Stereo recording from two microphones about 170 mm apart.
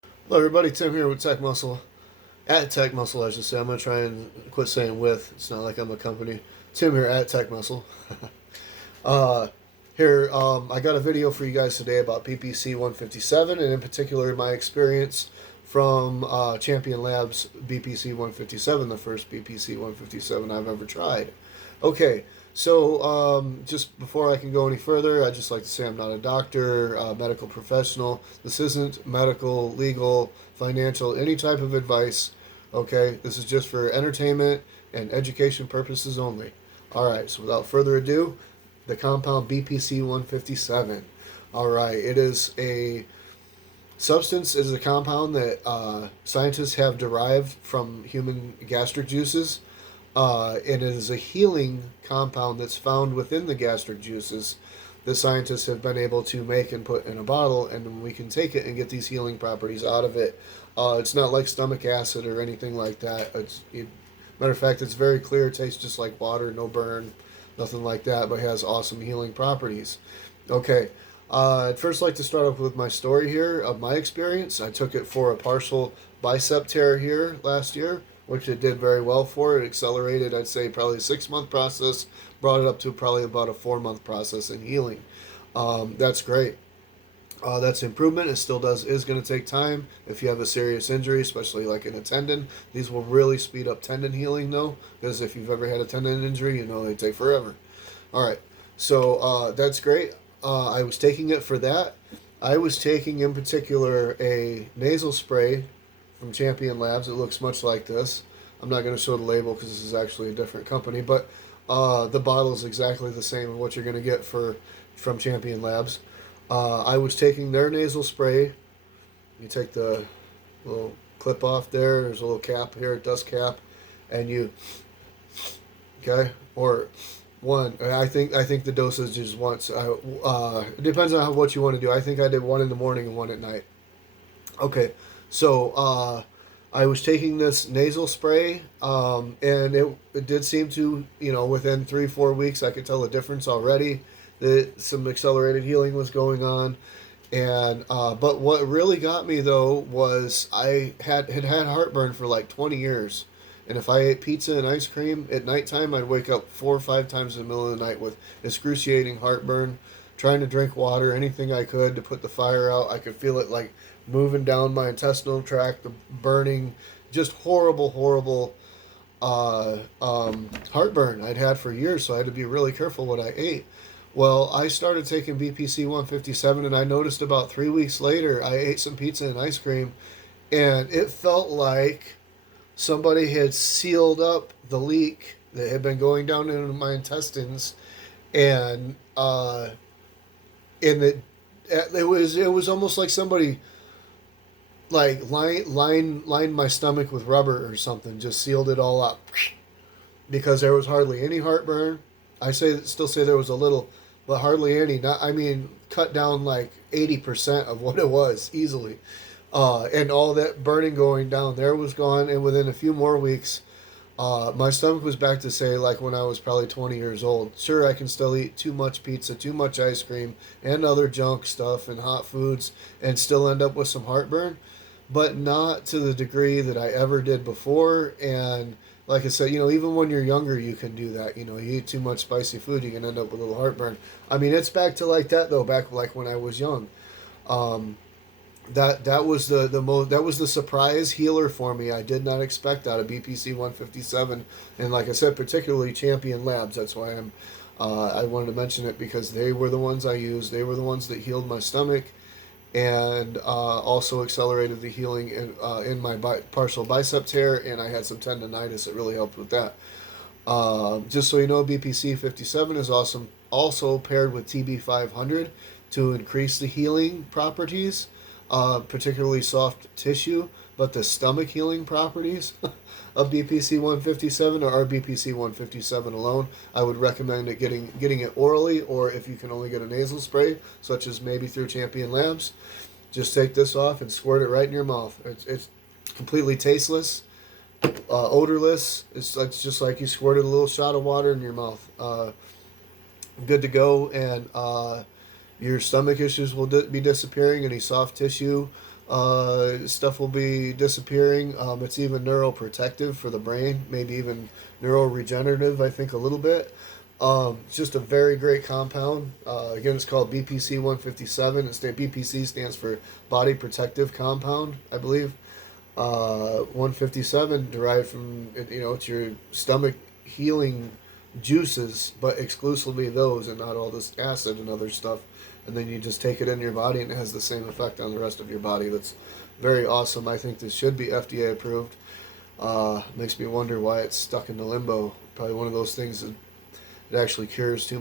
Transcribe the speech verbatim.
Hello everybody, Tim here with Tech Muscle. At Tech Muscle, I should say. I'm going to try and quit saying with. It's not like I'm a company. Tim here at Tech Muscle. uh, here, um, I got a video for you guys today about P P C one fifty-seven, and in particular my experience from uh, Champion Labs B P C one fifty-seven, the first B P C one fifty-seven I've ever tried. Okay, so um, just before I can go any further, I'd just like to say I'm not a doctor, uh, medical professional. This isn't medical, legal, financial, any type of advice. Okay, this is just for entertainment and education purposes only. Alright, so without further ado, the compound B P C one fifty-seven. Alright, it is a substance, it is a compound that uh, scientists have derived from human gastric juices. Uh, and it is a healing compound that's found within the gastric juices that scientists have been able to make and put in a bottle, and we can take it and get these healing properties out of it. Uh, it's not like stomach acid or anything like that. It's, it, matter of fact, it's very clear. It tastes just like water, no burn, nothing like that, but has awesome healing properties. Okay, uh, I'd first like to start off with my story here of my experience. I took it for a partial bicep tear here last year, which it did very well for. It accelerated, I'd say, probably a six-month process, brought it up to probably about a four-month process in healing. Um, that's great. Uh, that's improvement. It still does is going to take time if you have a serious injury, especially like in a tendon. These will really speed up tendon healing, though, because if you've ever had a tendon injury, you know they take forever. All right, so uh, that's great. Uh, I was taking it for that. I was taking, in particular, a nasal spray from Champion Labs. It looks much like this. I'm not going to show the label because this is actually a different company, but uh, the bottle is exactly the same as what you're going to get for from Champion Labs. Uh, I was taking their nasal spray. You take the little clip off there. There's a little cap here, dust cap, and you okay or one. I think I think the dosage is once. Uh, uh, it depends on how, what you want to do. I think I did one in the morning and one at night. Okay. So uh, I was taking this nasal spray, um, and it, it did seem to, you know, within three, four weeks, I could tell a difference already. That some accelerated healing was going on, and uh, but what really got me though was I had had had heartburn for like twenty years, and if I ate pizza and ice cream at nighttime, I'd wake up four or five times in the middle of the night with excruciating heartburn. Trying to drink water, anything I could to put the fire out. I could feel it like moving down my intestinal tract, the burning, just horrible, horrible uh, um, heartburn I'd had for years, so I had to be really careful what I ate. Well, I started taking B P C one fifty-seven, and I noticed about three weeks later, I ate some pizza and ice cream, And it felt like somebody had sealed up the leak that had been going down into my intestines, and uh, and it it was it was almost like somebody like line line lined my stomach with rubber or something, just sealed it all up, because there was hardly any heartburn. I say still say there was a little, but hardly any. Not I mean, cut down like eighty percent of what it was easily. Uh, and all that burning going down there was gone, and within a few more weeks, uh, my stomach was back to say like when I was probably twenty years old. Sure, I can still eat too much pizza, too much ice cream, and other junk stuff and hot foods, and still end up with some heartburn, but not to the degree that I ever did before. And like I said, you know, even when you're younger, you can do that. You know, you eat too much spicy food, you can end up with a little heartburn. I mean, it's back to like that though, back like when I was young. Um, That that was the the most that was the surprise healer for me. I did not expect out of B P C one fifty-seven, and like I said, particularly Champion Labs. That's why I'm uh, I wanted to mention it, because they were the ones I used. They were the ones that healed my stomach, and uh, also accelerated the healing in uh, in my bi- partial bicep tear, and I had some tendonitis. It really helped with that. Uh, just so you know, B P C fifty-seven is awesome. Also paired with T B five hundred to increase the healing properties. Uh, particularly soft tissue, but the stomach healing properties of B P C one fifty-seven or B P C one fifty-seven alone. I would recommend it getting getting it orally, or if you can only get a nasal spray, such as maybe through Champion Labs, just take this off and squirt it right in your mouth. It's it's completely tasteless, uh, odorless. It's it's just like you squirted a little shot of water in your mouth. Uh, good to go, and uh, your stomach issues will di- be disappearing. Any soft tissue uh, stuff will be disappearing. Um, it's even neuroprotective for the brain, maybe even neuroregenerative, I think, a little bit. Um, it's just a very great compound. Uh, again, it's called B P C one fifty-seven. It's, B P C stands for Body Protective Compound, I believe. Uh, one fifty-seven derived from, you know, it's your stomach healing juices, but exclusively those and not all this acid and other stuff. And then you just take it in your body, and it has the same effect on the rest of your body. That's very awesome. I think this should be F D A approved. Uh, makes me wonder why it's stuck in the limbo. Probably one of those things that it actually cures too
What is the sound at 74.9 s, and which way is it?
Speech, 40° left (ahead or behind).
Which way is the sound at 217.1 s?
20° left (ahead or behind).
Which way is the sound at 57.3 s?
15° left (ahead or behind).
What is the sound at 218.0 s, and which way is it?
Speech, 45° left (ahead or behind).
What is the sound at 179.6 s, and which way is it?
Speech, 45° left (ahead or behind).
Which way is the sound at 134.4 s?
15° left (ahead or behind).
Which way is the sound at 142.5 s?
15° left (ahead or behind).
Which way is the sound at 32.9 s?
20° left (ahead or behind).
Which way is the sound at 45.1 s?
15° left (ahead or behind).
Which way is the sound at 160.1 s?
20° left (ahead or behind).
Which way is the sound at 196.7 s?
45° left (ahead or behind).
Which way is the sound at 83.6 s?
40° left (ahead or behind).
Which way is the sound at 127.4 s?
15° left (ahead or behind).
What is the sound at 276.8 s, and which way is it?
A man's voice, 45° left (ahead or behind).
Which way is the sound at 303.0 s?
45° left (ahead or behind).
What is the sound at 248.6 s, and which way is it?
Speech, 15° left (ahead or behind).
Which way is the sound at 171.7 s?
20° left (ahead or behind).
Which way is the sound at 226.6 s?
45° left (ahead or behind).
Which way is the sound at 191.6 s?
20° left (ahead or behind).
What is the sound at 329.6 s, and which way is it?
Speech, 15° left (ahead or behind).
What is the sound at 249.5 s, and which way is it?
Speech, 40° left (ahead or behind).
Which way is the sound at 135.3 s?
20° left (ahead or behind).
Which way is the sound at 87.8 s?
45° left (ahead or behind).